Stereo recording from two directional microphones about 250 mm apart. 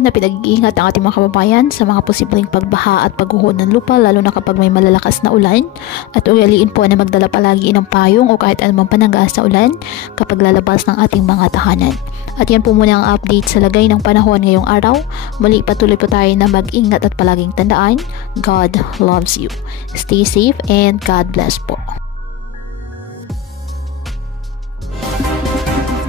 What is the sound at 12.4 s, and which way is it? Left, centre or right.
A woman's voice, left.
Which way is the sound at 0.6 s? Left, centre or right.
Left.